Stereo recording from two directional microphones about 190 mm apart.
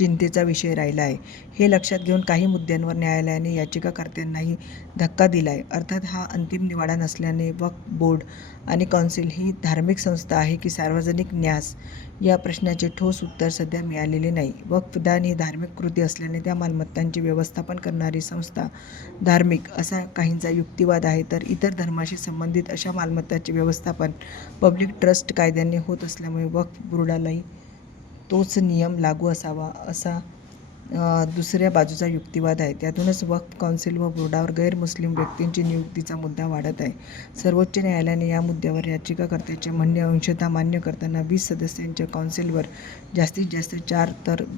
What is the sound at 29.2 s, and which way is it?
Speech, 40° left (ahead or behind).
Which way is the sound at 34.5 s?
45° left (ahead or behind).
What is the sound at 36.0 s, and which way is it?
Speech, 50° left (ahead or behind).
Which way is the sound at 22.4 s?
45° left (ahead or behind).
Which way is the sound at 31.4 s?
50° left (ahead or behind).